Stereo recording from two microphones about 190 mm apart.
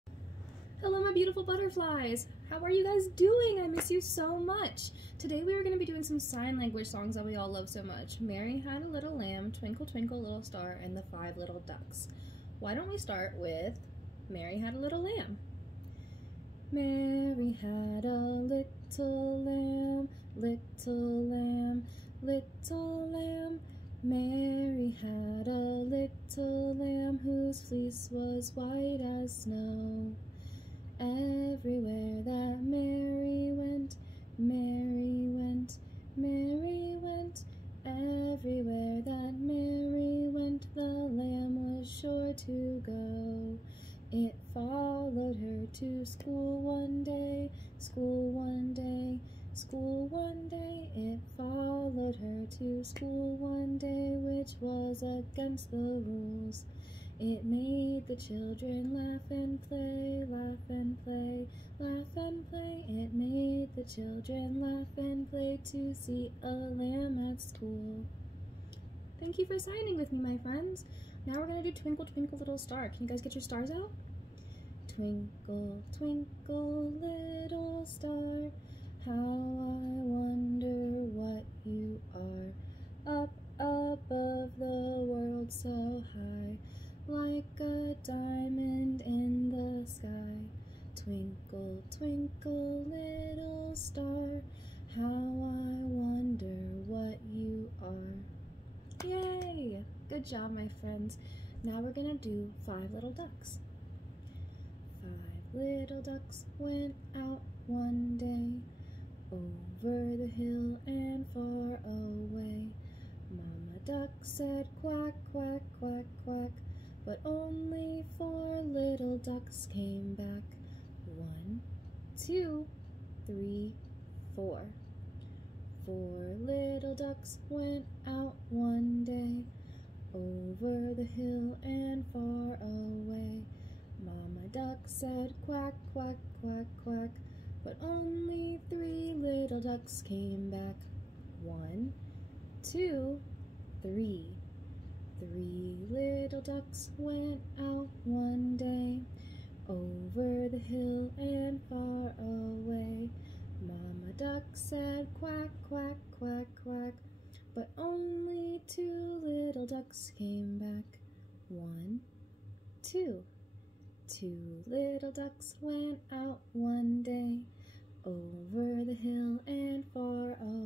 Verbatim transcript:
Hello my beautiful butterflies! How are you guys doing? I miss you so much! Today we are going to be doing some sign language songs that we all love so much. Mary Had a Little Lamb, Twinkle Twinkle Little Star, and the Five Little Ducks. Why don't we start with Mary Had a Little Lamb. Mary had a little lamb, little lamb, little lamb. Mary had a little lamb whose fleece was white as snow. Everywhere that Mary went, Mary went, Mary went. Everywhere that Mary went, the lamb was sure to go. It followed her to school one day, school one day, school one day. It followed her to school one day, which was against the rules. It made the children laugh and play, laugh and play, laugh and play. It made the children laugh and play to see a lamb at school. Thank you for signing with me, my friends. Now we're going to do Twinkle Twinkle Little Star. Can you guys get your stars out? Twinkle, twinkle, little star, how I wonder what you are. Up above the world so high, like a diamond in the sky. Twinkle, twinkle, little star, how I wonder what you are. Yay! Good job, my friends. Now we're gonna do Five Little Ducks. Five little ducks went out one day, over the hill and far away. Mama duck said quack, quack, quack, quack, but only four little ducks came back. One, two, three, four. Four little ducks went out one day, over the hill and far away. Mama duck said quack, quack, quack, quack, but only three little ducks came back. One, two, three. Three little ducks went out one day, over the hill and far away. Mama duck said quack, quack, quack, quack, but only two little ducks came back. One, two. Two little ducks went out one day, over the hill and far away.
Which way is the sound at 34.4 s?
25° left (ahead or behind).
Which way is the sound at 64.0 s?
20° left (ahead or behind).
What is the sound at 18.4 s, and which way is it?
Female singing, 25° left (ahead or behind).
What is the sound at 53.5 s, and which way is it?
Lullaby, 20° left (ahead or behind).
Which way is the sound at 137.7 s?
25° left (ahead or behind).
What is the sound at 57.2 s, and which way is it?
Lullaby, 20° left (ahead or behind).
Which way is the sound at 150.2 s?
25° left (ahead or behind).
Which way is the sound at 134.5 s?
25° left (ahead or behind).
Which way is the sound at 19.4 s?
20° left (ahead or behind).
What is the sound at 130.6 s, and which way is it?
Female singing, 25° left (ahead or behind).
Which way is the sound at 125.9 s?
20° left (ahead or behind).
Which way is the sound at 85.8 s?
25° left (ahead or behind).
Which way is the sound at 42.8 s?
25° left (ahead or behind).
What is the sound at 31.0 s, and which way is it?
Music, 25° left (ahead or behind).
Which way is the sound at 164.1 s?
25° left (ahead or behind).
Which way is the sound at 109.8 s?
25° left (ahead or behind).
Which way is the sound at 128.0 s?
25° left (ahead or behind).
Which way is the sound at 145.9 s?
20° left (ahead or behind).